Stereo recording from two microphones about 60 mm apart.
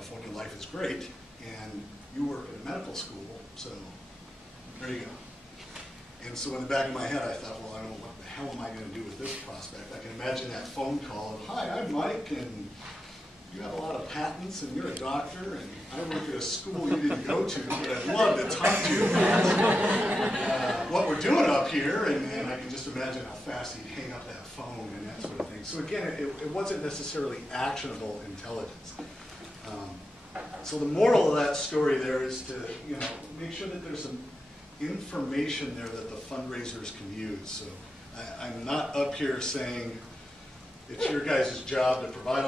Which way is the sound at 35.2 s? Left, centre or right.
Centre.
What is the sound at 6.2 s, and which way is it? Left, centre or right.
A man's voice, centre.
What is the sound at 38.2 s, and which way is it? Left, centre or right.
A man's voice, centre.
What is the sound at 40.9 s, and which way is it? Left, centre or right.
A man's voice, centre.